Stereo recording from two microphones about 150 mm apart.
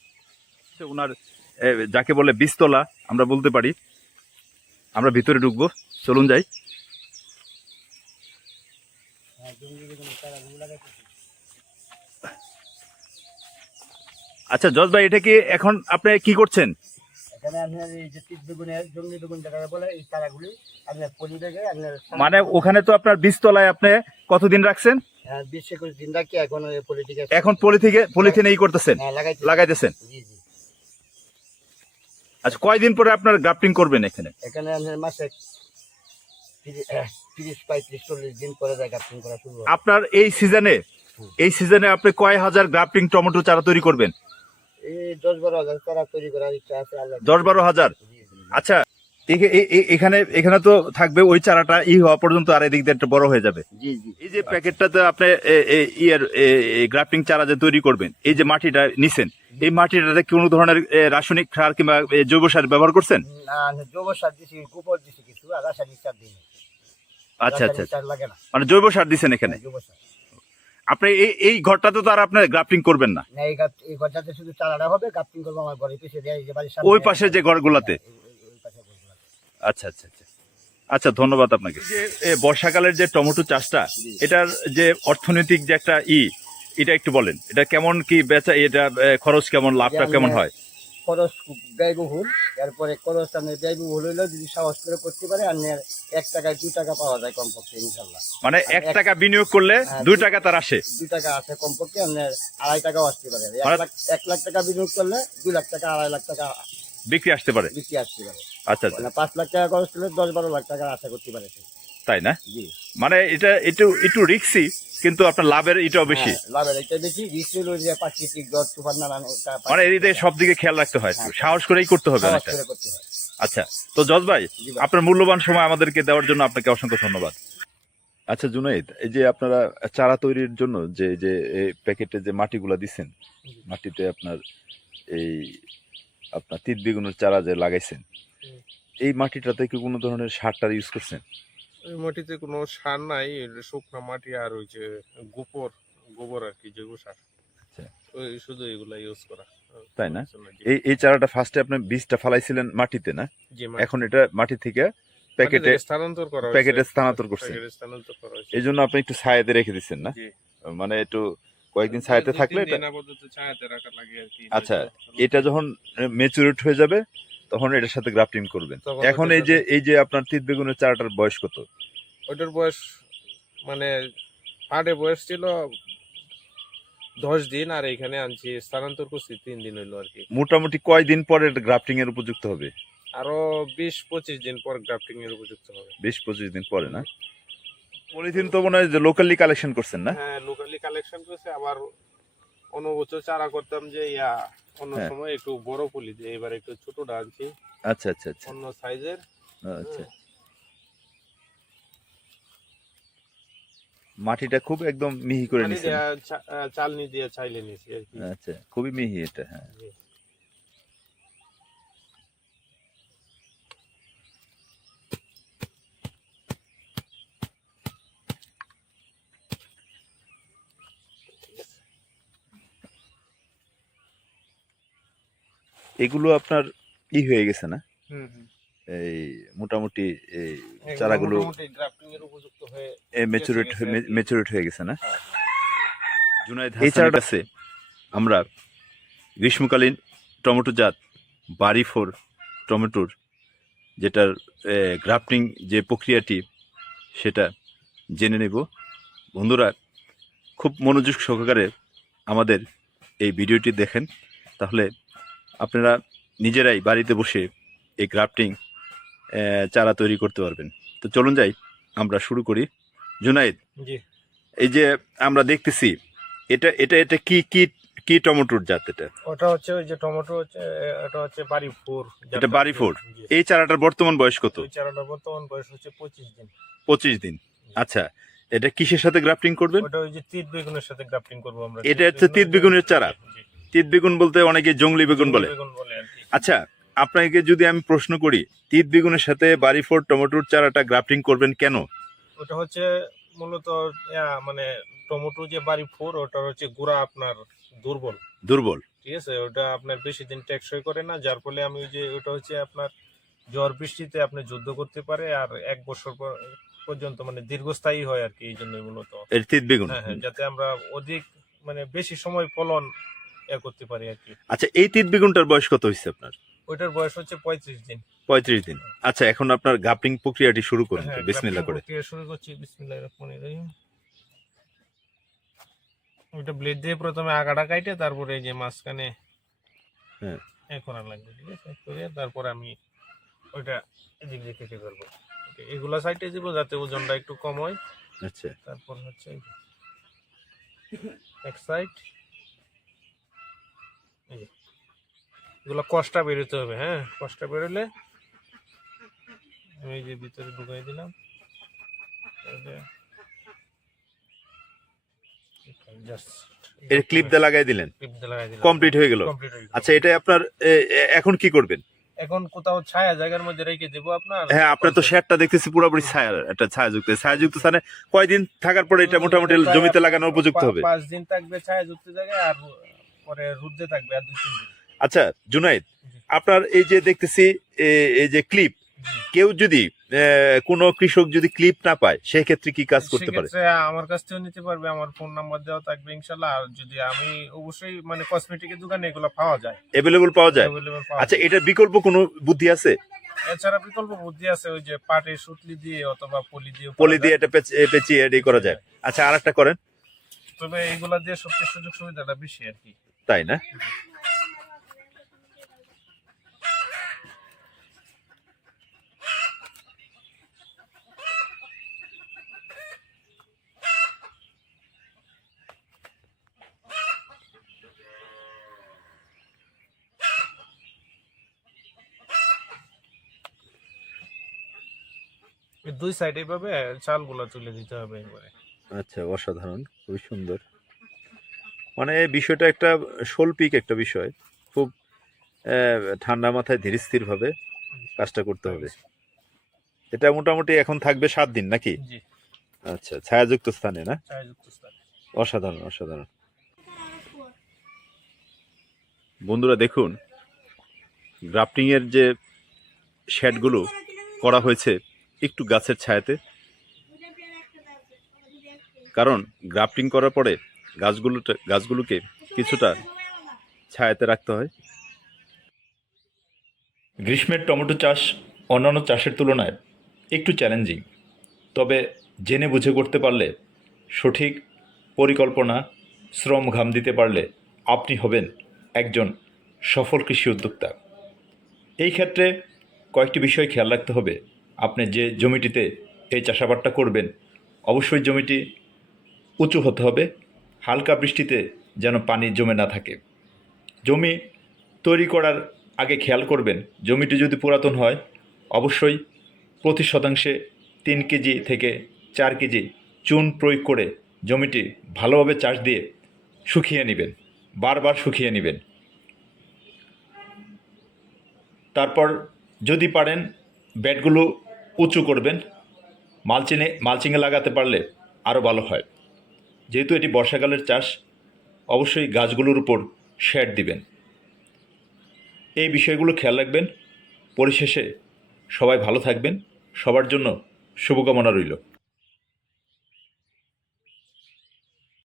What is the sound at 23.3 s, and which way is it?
Speech, 15° right (ahead or behind).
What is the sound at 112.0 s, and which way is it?
Speech, centre (ahead or behind).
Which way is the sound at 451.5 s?
Centre (ahead or behind).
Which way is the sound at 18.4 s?
Centre (ahead or behind).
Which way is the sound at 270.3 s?
5° left (ahead or behind).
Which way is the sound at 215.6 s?
Centre (ahead or behind).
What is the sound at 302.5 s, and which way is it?
A man's voice, 20° left (ahead or behind).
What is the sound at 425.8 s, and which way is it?
A man's voice, centre (ahead or behind).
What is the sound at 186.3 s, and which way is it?
Speech, centre (ahead or behind).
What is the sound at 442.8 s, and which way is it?
A man's voice, centre (ahead or behind).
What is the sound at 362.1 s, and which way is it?
Speech, 25° left (ahead or behind).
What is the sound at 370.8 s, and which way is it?
Speech, 20° right (ahead or behind).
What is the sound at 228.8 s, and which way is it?
Speech, centre (ahead or behind).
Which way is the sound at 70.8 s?
5° left (ahead or behind).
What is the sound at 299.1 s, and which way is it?
Speech, 35° left (ahead or behind).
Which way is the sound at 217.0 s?
Centre (ahead or behind).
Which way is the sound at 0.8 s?
5° right (ahead or behind).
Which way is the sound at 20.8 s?
20° left (ahead or behind).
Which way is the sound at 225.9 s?
Centre (ahead or behind).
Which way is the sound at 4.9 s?
10° left (ahead or behind).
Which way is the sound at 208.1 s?
Centre (ahead or behind).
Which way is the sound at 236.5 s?
Centre (ahead or behind).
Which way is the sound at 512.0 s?
Centre (ahead or behind).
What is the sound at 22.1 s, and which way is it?
A man's voice, 10° right (ahead or behind).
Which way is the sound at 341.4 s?
Centre (ahead or behind).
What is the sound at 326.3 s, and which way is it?
A man's voice, 5° left (ahead or behind).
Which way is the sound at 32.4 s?
5° left (ahead or behind).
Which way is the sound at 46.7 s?
5° left (ahead or behind).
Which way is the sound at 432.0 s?
5° left (ahead or behind).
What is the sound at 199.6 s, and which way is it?
Speech, centre (ahead or behind).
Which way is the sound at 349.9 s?
5° left (ahead or behind).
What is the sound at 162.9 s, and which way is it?
Speech, 90° left.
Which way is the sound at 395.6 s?
Centre (ahead or behind).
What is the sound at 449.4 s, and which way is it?
A man's voice, centre (ahead or behind).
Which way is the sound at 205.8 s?
25° left (ahead or behind).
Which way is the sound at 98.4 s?
Centre (ahead or behind).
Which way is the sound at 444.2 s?
20° right (ahead or behind).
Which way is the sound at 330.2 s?
5° left (ahead or behind).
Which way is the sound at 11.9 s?
5° left (ahead or behind).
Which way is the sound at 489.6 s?
Centre (ahead or behind).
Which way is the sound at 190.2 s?
15° left (ahead or behind).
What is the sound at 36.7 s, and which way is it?
Speech, 5° left (ahead or behind).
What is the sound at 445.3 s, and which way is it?
A man's voice, 5° left (ahead or behind).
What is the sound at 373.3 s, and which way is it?
A man's voice, 20° right (ahead or behind).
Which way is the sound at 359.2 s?
15° left (ahead or behind).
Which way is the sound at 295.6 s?
20° left (ahead or behind).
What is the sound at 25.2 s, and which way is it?
Speech, 10° left (ahead or behind).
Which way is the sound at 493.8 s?
Centre (ahead or behind).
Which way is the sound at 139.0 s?
5° left (ahead or behind).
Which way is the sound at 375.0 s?
Centre (ahead or behind).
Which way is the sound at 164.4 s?
5° left (ahead or behind).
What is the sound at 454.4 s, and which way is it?
A man's voice, centre (ahead or behind).